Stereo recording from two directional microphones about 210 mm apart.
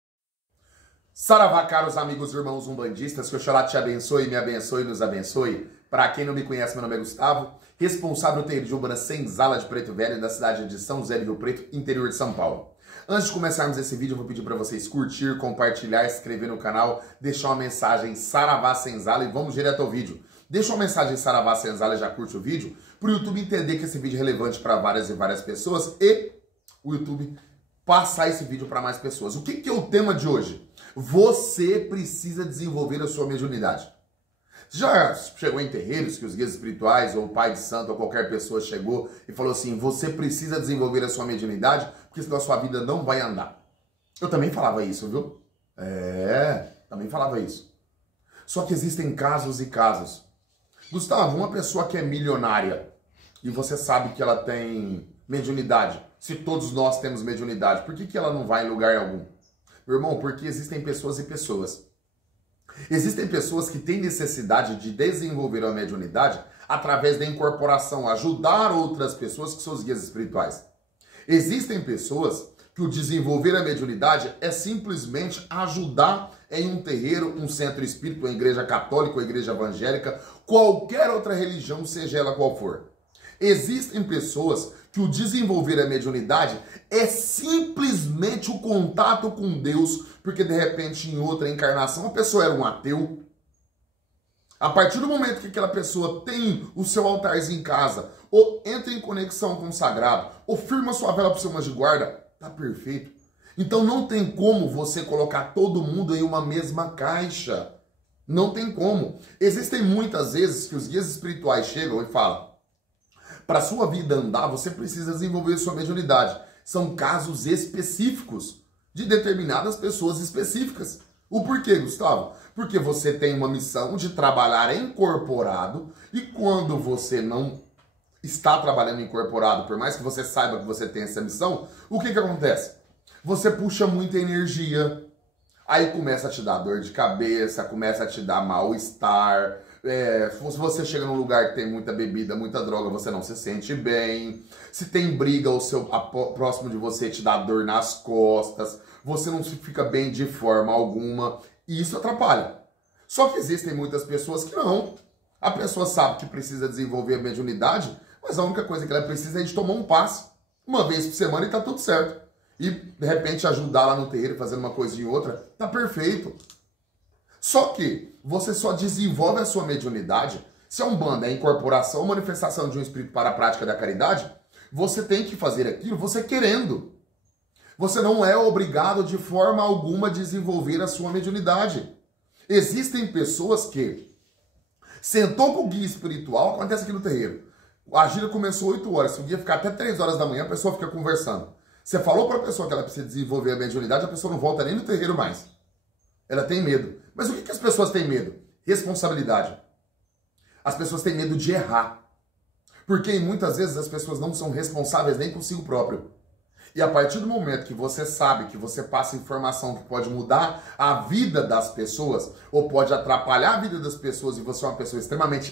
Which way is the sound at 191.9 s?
15° right (ahead or behind).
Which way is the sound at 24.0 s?
15° right (ahead or behind).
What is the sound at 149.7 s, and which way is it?
Speech, 15° right (ahead or behind).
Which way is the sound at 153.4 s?
15° right (ahead or behind).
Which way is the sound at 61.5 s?
15° right (ahead or behind).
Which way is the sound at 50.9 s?
15° right (ahead or behind).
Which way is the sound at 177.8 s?
15° right (ahead or behind).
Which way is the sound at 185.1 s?
20° right (ahead or behind).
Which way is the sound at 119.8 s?
20° right (ahead or behind).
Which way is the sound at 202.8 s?
15° right (ahead or behind).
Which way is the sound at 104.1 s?
15° right (ahead or behind).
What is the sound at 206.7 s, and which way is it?
Speech, 15° right (ahead or behind).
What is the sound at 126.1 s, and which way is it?
Speech, 15° right (ahead or behind).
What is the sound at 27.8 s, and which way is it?
Speech, 15° right (ahead or behind).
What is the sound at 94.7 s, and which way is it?
Speech, 15° right (ahead or behind).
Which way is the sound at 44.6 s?
15° right (ahead or behind).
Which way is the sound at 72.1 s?
15° right (ahead or behind).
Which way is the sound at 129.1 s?
20° right (ahead or behind).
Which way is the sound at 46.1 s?
15° right (ahead or behind).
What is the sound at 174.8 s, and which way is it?
Speech, 15° right (ahead or behind).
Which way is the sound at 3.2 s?
15° right (ahead or behind).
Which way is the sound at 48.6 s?
15° right (ahead or behind).